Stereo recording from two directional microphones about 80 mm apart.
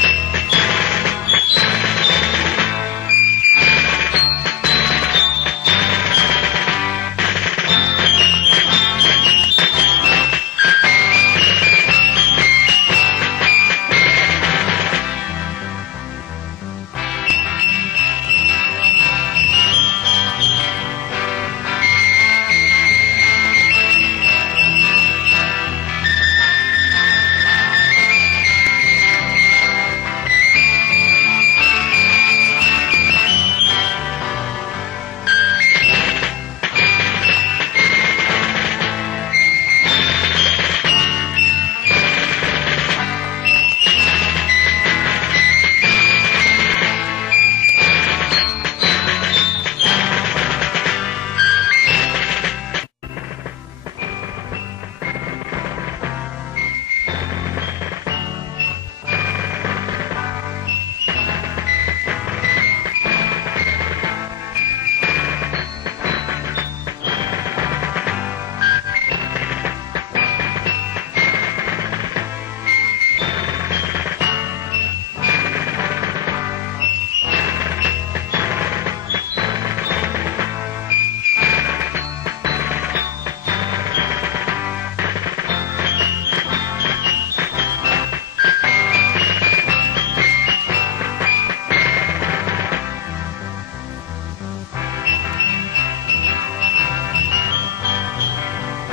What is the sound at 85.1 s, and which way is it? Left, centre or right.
Music, right.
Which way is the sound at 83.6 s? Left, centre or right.
Right.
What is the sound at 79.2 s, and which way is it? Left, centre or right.
Music, right.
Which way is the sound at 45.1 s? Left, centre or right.
Centre.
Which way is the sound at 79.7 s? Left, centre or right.
Right.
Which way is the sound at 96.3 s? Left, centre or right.
Right.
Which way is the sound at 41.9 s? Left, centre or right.
Centre.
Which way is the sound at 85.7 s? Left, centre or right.
Right.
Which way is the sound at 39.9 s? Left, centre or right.
Centre.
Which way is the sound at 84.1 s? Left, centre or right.
Right.